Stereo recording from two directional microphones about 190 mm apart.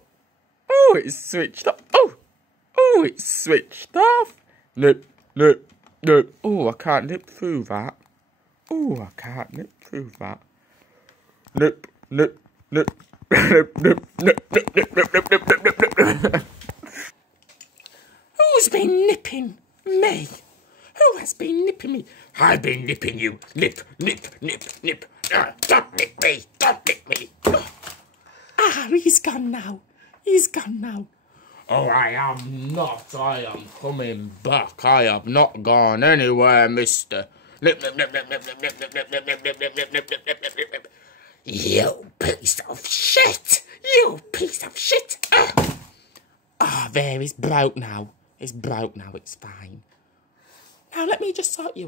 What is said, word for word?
Oh, it's switched off. Oh, oh, it's switched off. Nip, nip, nip. Oh, I can't nip through that. Oh, I can't nip through that. Nip, nip, nip, nip, nip, nip, nip, nip, nip, nip, nip, nip, nip. Who's been nipping me? Who has been nipping me? I've been nipping you. Nip, nip, nip, nip. Uh, don't nip me. Don't nip me. Ah, he's gone now. He's gone now. Oh, I am not. I am coming back. I have not gone anywhere, mister. Nip, nip, nip, nip, nip, nip, nip, nip, nip, nip, nip, nip, nip, nip, nip, nip, nip, nip. You piece of shit. You piece of shit. Ah, oh, there. It's broke now. It's broke now. It's fine. Now let me just sort you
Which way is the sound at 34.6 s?
55° left (ahead or behind).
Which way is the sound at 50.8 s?
40° left (ahead or behind).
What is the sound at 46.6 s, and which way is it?
Speech, 50° left (ahead or behind).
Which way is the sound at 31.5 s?
60° left (ahead or behind).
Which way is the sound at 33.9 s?
65° left (ahead or behind).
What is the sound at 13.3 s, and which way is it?
Speech, 15° right (ahead or behind).